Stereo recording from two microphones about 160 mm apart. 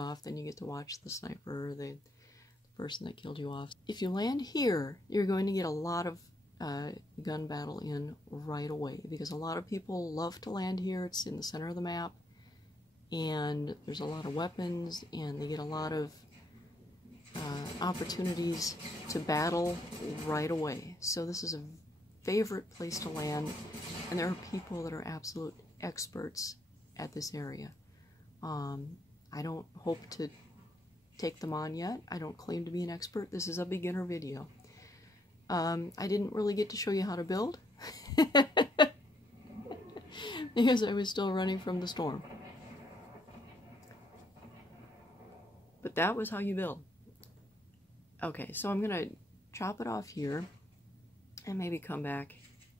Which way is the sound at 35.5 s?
25° left (ahead or behind).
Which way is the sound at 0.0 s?
25° left (ahead or behind).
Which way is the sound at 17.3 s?
25° left (ahead or behind).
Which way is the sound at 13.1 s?
25° left (ahead or behind).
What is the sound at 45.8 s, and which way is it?
Speech, 15° left (ahead or behind).